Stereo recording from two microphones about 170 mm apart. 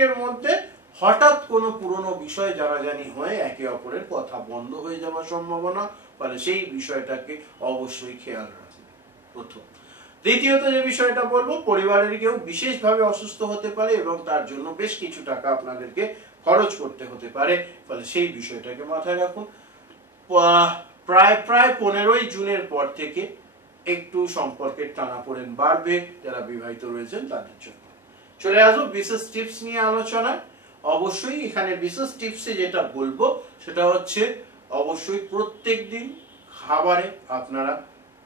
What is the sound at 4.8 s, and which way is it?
A man's voice, 10° right (ahead or behind).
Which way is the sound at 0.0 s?
10° right (ahead or behind).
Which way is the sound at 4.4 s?
25° right (ahead or behind).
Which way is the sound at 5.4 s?
25° right (ahead or behind).